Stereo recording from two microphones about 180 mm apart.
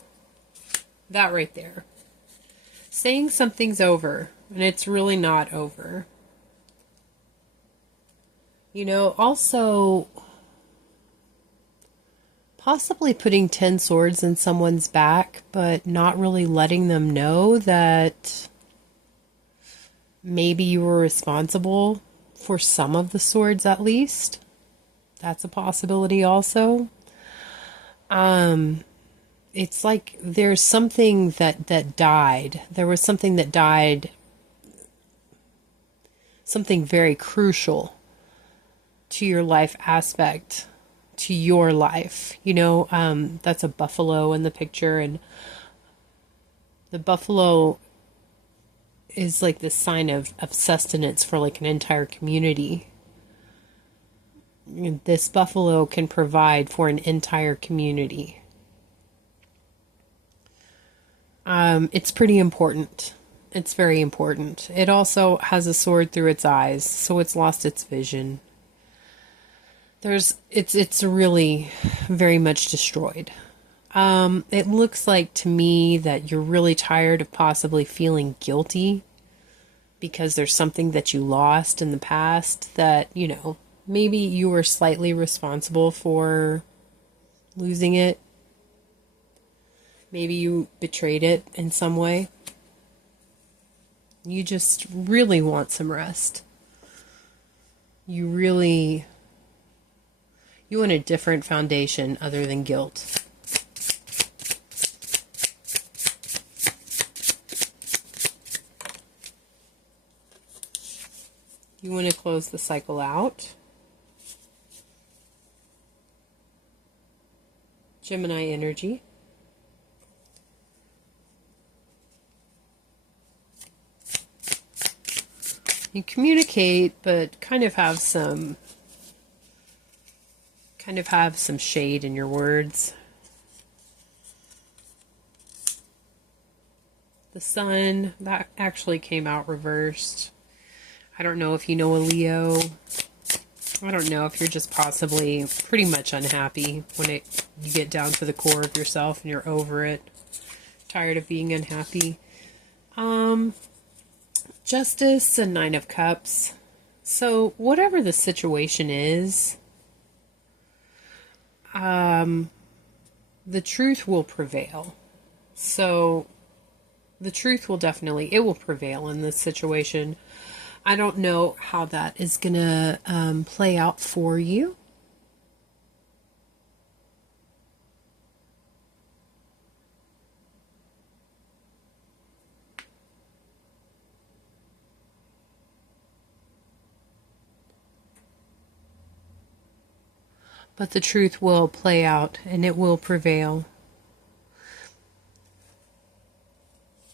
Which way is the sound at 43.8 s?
30° right (ahead or behind).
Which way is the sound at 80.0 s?
40° right (ahead or behind).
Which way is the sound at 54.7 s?
40° right (ahead or behind).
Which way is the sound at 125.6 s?
45° right (ahead or behind).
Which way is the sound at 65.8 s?
50° right (ahead or behind).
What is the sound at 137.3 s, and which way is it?
Speech, 40° right (ahead or behind).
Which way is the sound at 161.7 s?
45° right (ahead or behind).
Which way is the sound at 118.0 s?
30° right (ahead or behind).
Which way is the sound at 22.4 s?
30° right (ahead or behind).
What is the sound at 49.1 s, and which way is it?
Speech, 35° right (ahead or behind).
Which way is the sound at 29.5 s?
35° right (ahead or behind).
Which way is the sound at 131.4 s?
45° right (ahead or behind).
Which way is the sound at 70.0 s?
40° right (ahead or behind).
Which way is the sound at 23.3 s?
45° right (ahead or behind).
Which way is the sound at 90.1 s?
35° right (ahead or behind).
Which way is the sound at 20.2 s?
40° right (ahead or behind).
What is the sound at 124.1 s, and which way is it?
Shuffling cards, 40° right (ahead or behind).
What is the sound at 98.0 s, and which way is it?
Speech, 45° right (ahead or behind).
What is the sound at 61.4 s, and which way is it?
Speech, 50° right (ahead or behind).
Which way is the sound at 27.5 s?
40° right (ahead or behind).